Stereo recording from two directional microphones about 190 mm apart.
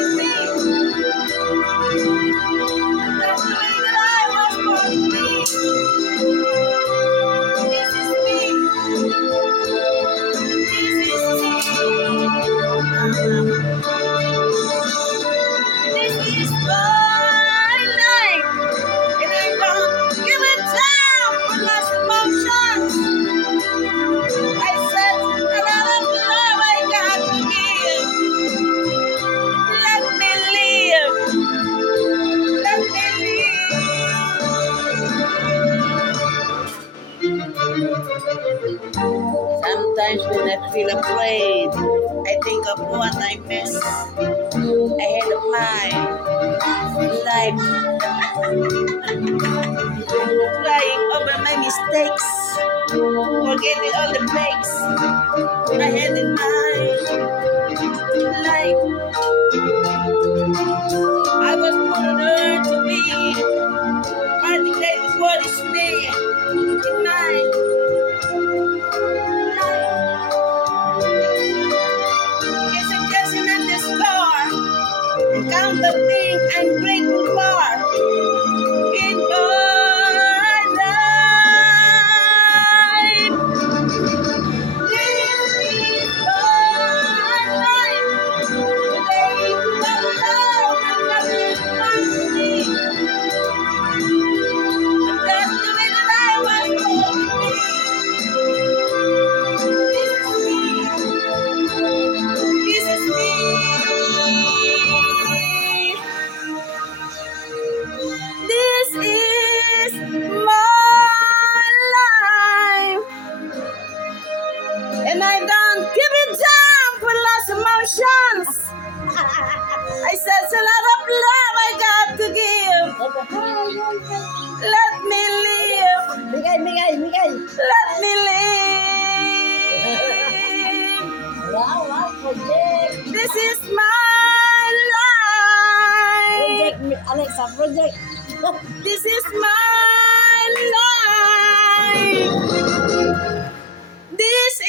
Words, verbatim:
Sometimes when I feel afraid, I think of what I miss ahead of my life. Crying over my mistakes, forgetting all the mistakes ahead in my life. I was born on earth to be part of the greatest what is me in my count the things I'm grateful for in my life. This is my life. Today to the love and loving family. But that's the way that I was born to be. This is me. This is me. This is my life, and I don't give it down for lost emotions. I said it's a lot of love I got to give. Let me live. Miguel, Miguel, Miguel. Let me live. This is my life. Project, Alexa, project. This is my life.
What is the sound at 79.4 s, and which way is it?
Female singing, 10° right (ahead or behind).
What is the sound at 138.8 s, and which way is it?
Female singing, 20° right (ahead or behind).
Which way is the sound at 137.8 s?
50° left (ahead or behind).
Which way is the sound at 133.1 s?
10° right (ahead or behind).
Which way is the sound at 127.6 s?
15° right (ahead or behind).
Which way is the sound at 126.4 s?
35° left (ahead or behind).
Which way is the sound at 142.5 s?
40° left (ahead or behind).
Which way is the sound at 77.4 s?
10° right (ahead or behind).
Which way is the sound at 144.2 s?
15° right (ahead or behind).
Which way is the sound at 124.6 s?
15° right (ahead or behind).